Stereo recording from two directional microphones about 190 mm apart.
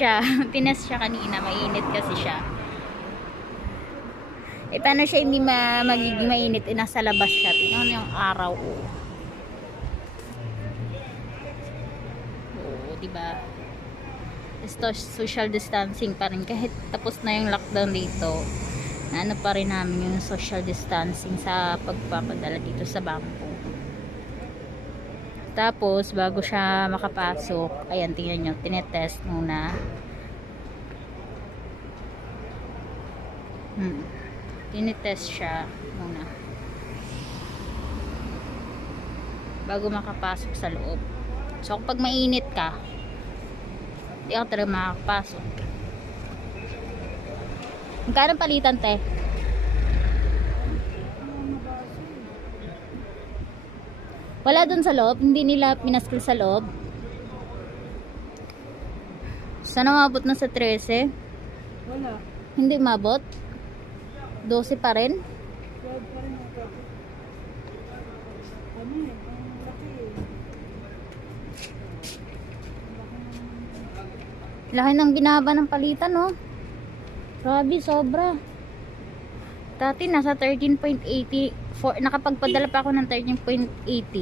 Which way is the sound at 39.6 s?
Centre (ahead or behind).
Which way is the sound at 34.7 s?
5° right (ahead or behind).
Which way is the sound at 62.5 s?
20° right (ahead or behind).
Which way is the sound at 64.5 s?
20° right (ahead or behind).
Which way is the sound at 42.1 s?
Centre (ahead or behind).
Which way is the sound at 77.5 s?
25° right (ahead or behind).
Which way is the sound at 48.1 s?
20° right (ahead or behind).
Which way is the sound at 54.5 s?
25° right (ahead or behind).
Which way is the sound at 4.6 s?
15° right (ahead or behind).